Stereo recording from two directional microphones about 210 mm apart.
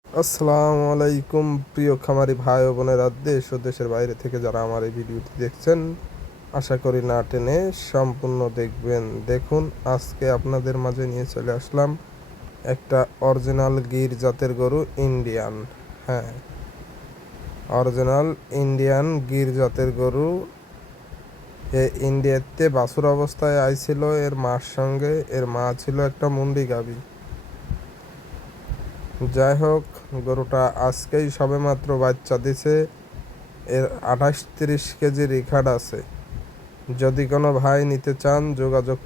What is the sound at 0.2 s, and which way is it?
Speech, 15° left (ahead or behind).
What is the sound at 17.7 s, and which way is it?
Speech, 15° left (ahead or behind).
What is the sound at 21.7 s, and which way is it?
Speech, 15° left (ahead or behind).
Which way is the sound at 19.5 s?
15° left (ahead or behind).